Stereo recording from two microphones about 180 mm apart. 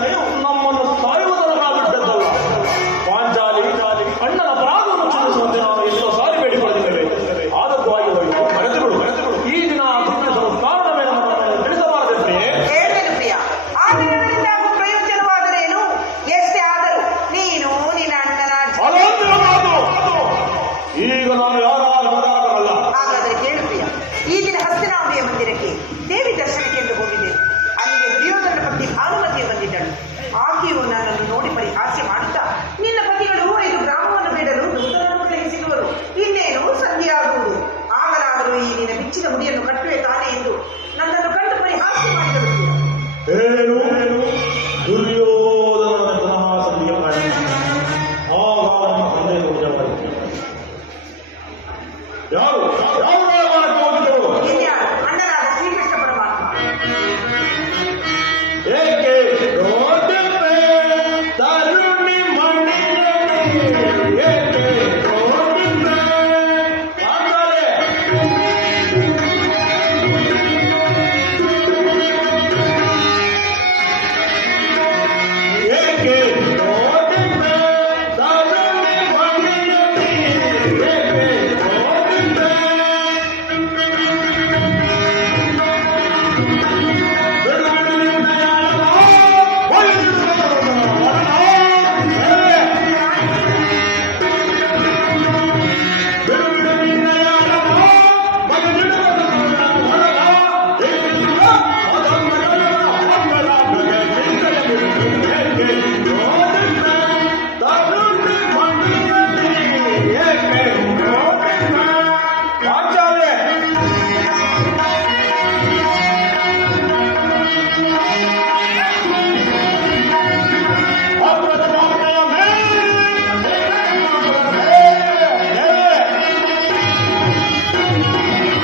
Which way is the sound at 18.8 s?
65° right (ahead or behind).